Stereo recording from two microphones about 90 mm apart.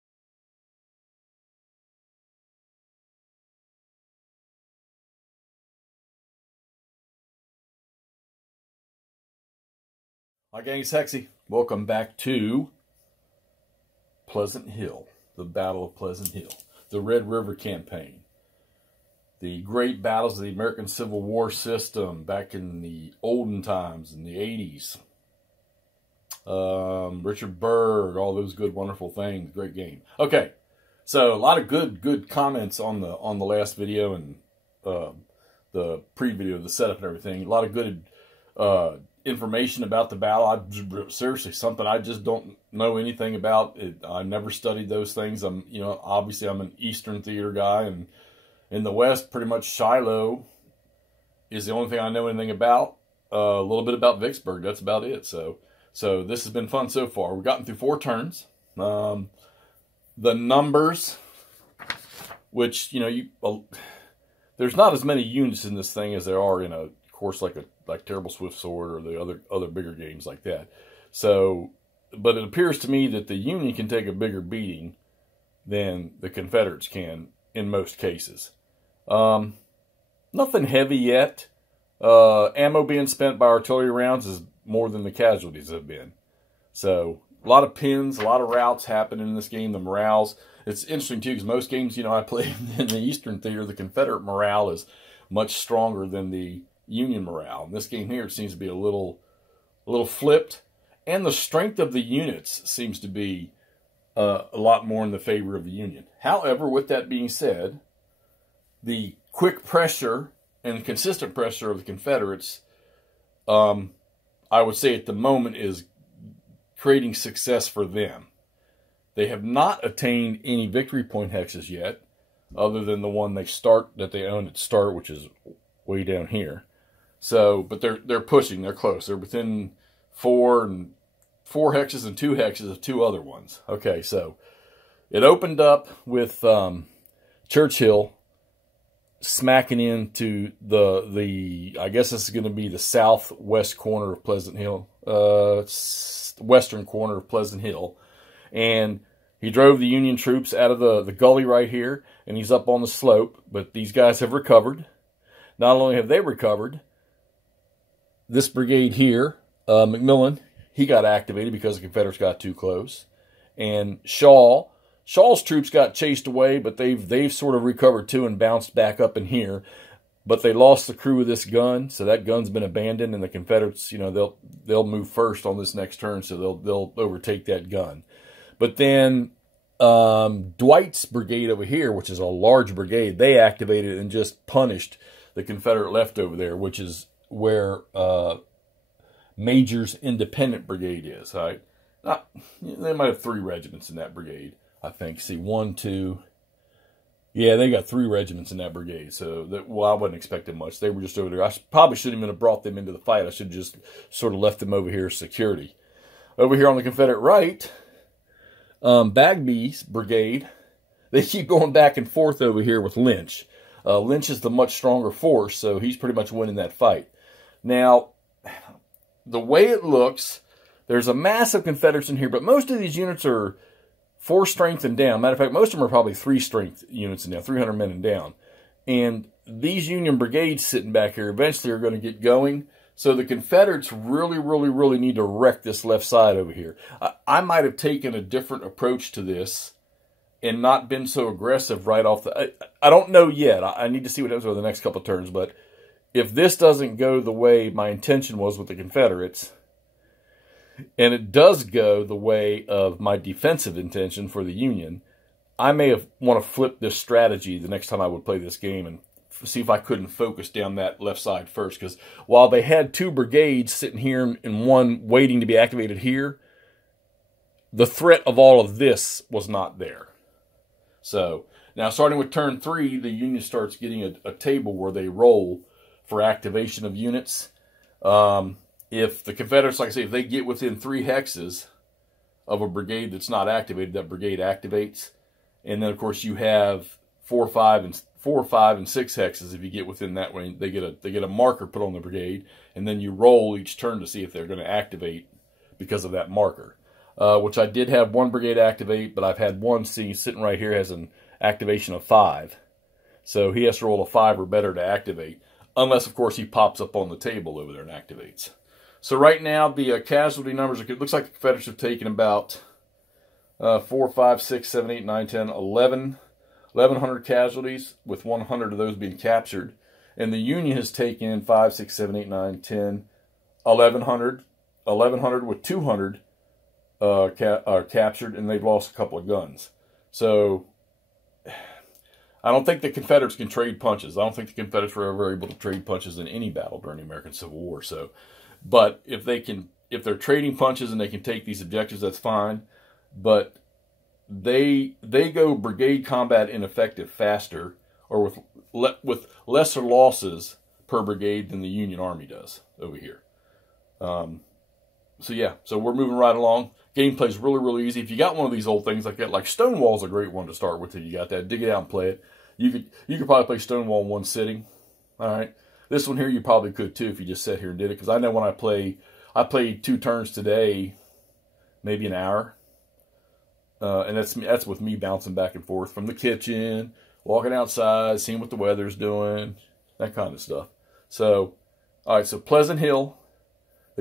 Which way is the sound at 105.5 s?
30° right (ahead or behind).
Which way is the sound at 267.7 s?
5° right (ahead or behind).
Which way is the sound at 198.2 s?
90° right.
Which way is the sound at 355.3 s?
5° left (ahead or behind).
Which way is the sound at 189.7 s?
90° right.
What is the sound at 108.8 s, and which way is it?
Speech, 40° right (ahead or behind).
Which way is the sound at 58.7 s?
35° right (ahead or behind).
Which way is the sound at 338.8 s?
Centre (ahead or behind).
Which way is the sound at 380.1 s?
35° right (ahead or behind).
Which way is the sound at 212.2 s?
65° right (ahead or behind).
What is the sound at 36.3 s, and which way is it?
Speech, 40° right (ahead or behind).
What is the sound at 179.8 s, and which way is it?
Speech, 90° right.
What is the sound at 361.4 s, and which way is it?
Speech, 35° right (ahead or behind).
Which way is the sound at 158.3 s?
45° right (ahead or behind).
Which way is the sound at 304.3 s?
5° right (ahead or behind).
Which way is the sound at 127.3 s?
5° right (ahead or behind).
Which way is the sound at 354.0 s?
15° left (ahead or behind).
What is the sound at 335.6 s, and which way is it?
Speech, 60° right (ahead or behind).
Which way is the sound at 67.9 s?
20° right (ahead or behind).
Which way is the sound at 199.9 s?
30° right (ahead or behind).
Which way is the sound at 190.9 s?
25° right (ahead or behind).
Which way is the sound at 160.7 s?
40° right (ahead or behind).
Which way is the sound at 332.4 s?
5° left (ahead or behind).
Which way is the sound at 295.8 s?
25° right (ahead or behind).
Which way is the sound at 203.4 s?
40° right (ahead or behind).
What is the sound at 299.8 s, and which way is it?
Speech, 25° right (ahead or behind).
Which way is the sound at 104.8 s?
5° left (ahead or behind).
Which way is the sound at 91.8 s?
20° right (ahead or behind).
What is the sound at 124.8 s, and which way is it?
Speech, 25° right (ahead or behind).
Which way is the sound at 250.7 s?
15° right (ahead or behind).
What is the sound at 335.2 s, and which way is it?
Speech, 40° right (ahead or behind).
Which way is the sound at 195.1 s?
85° right.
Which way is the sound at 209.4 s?
50° right (ahead or behind).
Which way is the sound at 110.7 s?
10° right (ahead or behind).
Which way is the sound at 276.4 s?
30° right (ahead or behind).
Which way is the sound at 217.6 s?
35° right (ahead or behind).